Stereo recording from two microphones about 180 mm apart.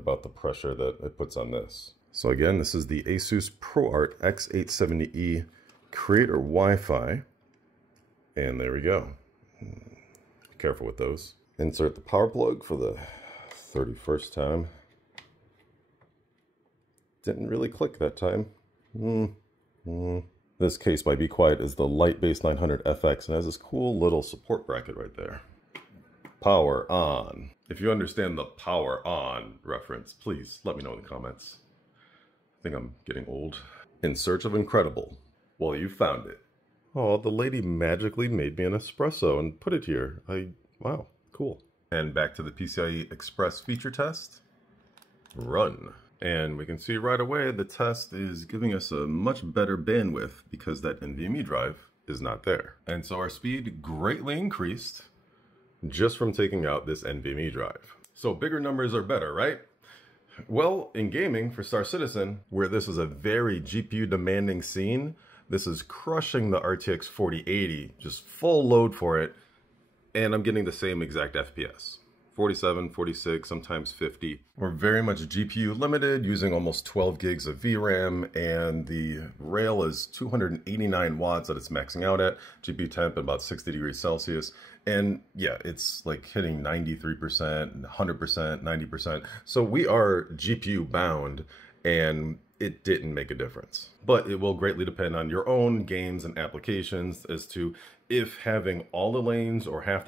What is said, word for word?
about the pressure that it puts on this. So again, this is the Asus ProArt X eight seventy E Creator Wi-Fi. And there we go. Be careful with those. Insert the power plug for the thirty-first time. Didn't really click that time. Mm. Mm. This case by Be Quiet is the Lightbase nine hundred F X and has this cool little support bracket right there. Power on. If you understand the power on reference, please let me know in the comments. I think I'm getting old. In search of incredible. Well, you found it. Oh, the lady magically made me an espresso and put it here. I, wow, cool. And back to the P C I E Express feature test. Run. And we can see right away the test is giving us a much better bandwidth because that NVMe drive is not there. And so our speed greatly increased just from taking out this NVMe drive. So bigger numbers are better, right? Well, in gaming for Star Citizen, where this is a very G P U demanding scene, this is crushing the R T X forty eighty, just full load for it, and I'm getting the same exact F P S. forty-seven, forty-six, sometimes fifty. We're very much G P U limited, using almost twelve gigs of V RAM, and the rail is two hundred eighty-nine watts that it's maxing out at, G P U temp at about sixty degrees Celsius, and yeah, it's like hitting ninety-three percent, one hundred percent, ninety percent. So we are G P U bound, and it didn't make a difference. But it will greatly depend on your own games and applications as to if having all the lanes or half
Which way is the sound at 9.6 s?
15° right (ahead or behind).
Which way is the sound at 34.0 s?
20° left (ahead or behind).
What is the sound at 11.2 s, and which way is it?
Speech, 20° left (ahead or behind).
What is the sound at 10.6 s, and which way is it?
Speech, 25° right (ahead or behind).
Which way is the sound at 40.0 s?
10° left (ahead or behind).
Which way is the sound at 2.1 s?
25° right (ahead or behind).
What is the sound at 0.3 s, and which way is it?
Speech, 30° left (ahead or behind).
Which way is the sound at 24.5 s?
Centre (ahead or behind).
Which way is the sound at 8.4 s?
25° right (ahead or behind).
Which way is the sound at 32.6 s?
10° left (ahead or behind).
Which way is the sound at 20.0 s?
20° left (ahead or behind).